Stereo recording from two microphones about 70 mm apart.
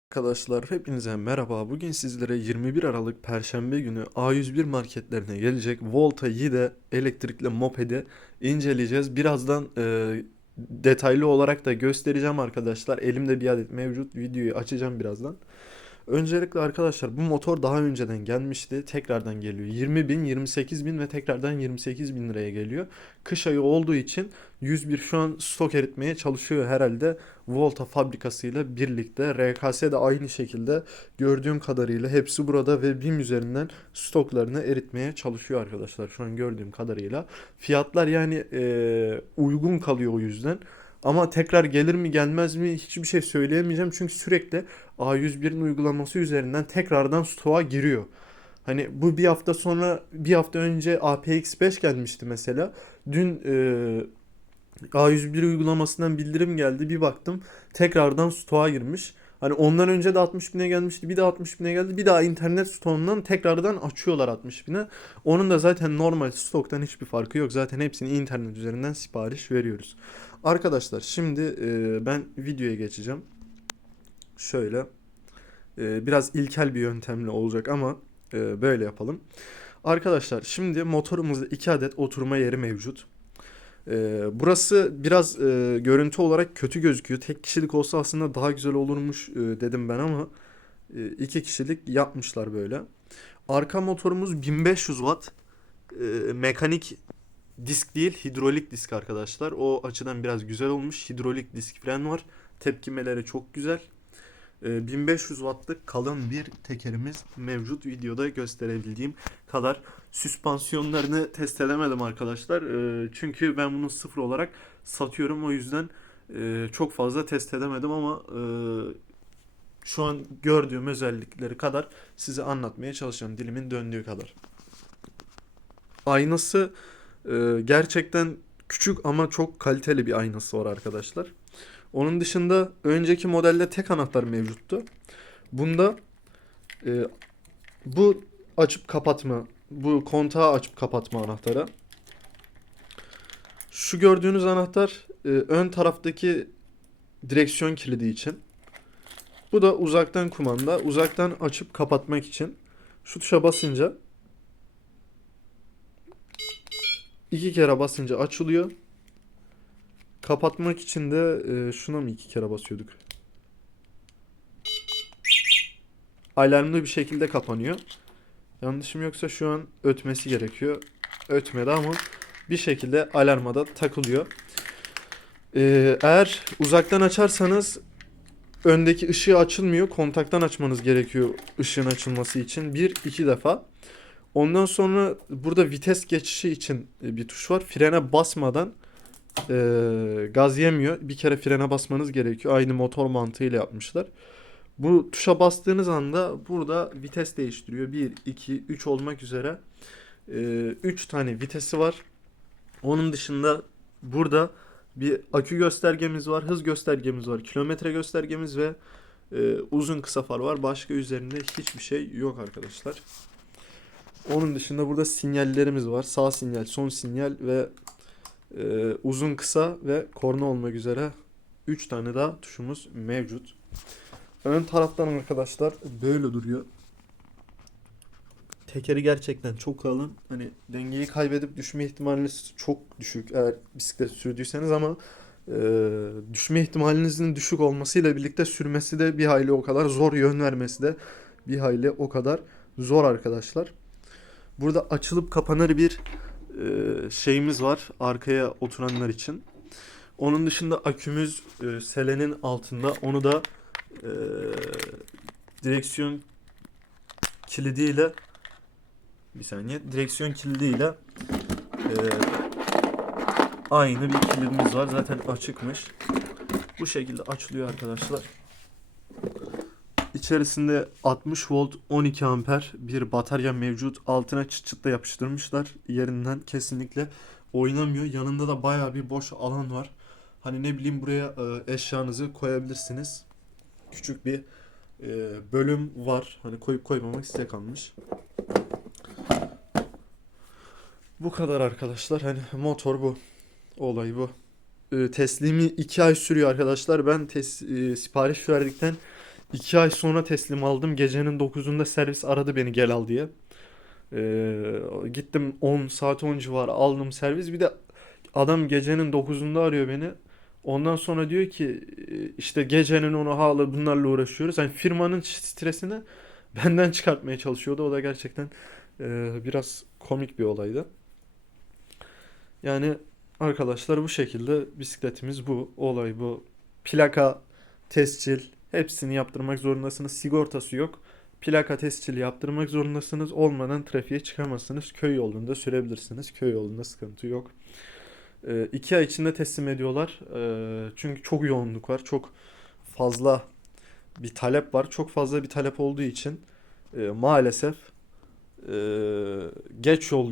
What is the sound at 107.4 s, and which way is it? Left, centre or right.
Speech, right.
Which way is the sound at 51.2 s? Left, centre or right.
Right.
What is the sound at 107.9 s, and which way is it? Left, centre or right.
Speech, centre.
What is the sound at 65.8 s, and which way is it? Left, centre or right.
A man's voice, centre.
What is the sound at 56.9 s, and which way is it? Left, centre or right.
Speech, right.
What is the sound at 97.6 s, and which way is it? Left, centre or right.
Speech, right.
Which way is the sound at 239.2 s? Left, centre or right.
Centre.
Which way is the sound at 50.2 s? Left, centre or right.
Right.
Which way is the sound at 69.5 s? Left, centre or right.
Left.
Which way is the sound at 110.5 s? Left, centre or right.
Right.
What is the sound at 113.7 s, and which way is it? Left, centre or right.
Speech, right.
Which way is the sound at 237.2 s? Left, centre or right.
Centre.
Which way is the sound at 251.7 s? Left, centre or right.
Left.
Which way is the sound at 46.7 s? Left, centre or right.
Right.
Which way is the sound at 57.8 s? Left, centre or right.
Right.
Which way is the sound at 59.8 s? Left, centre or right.
Right.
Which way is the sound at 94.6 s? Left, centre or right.
Centre.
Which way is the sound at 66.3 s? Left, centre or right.
Left.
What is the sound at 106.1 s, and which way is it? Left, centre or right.
Speech, right.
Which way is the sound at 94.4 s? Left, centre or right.
Centre.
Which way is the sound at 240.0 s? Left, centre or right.
Centre.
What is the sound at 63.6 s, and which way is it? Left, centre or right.
Speech, centre.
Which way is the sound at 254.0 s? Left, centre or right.
Left.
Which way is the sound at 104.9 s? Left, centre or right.
Right.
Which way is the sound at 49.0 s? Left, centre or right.
Right.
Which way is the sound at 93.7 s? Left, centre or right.
Right.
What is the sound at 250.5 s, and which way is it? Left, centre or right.
Speech, right.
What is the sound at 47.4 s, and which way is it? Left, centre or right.
Speech, centre.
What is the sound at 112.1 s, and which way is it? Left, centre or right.
Speech, centre.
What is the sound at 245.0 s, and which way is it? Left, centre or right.
Speech, right.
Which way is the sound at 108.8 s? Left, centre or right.
Right.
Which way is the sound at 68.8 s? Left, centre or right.
Centre.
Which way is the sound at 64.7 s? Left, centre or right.
Right.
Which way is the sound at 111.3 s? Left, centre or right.
Right.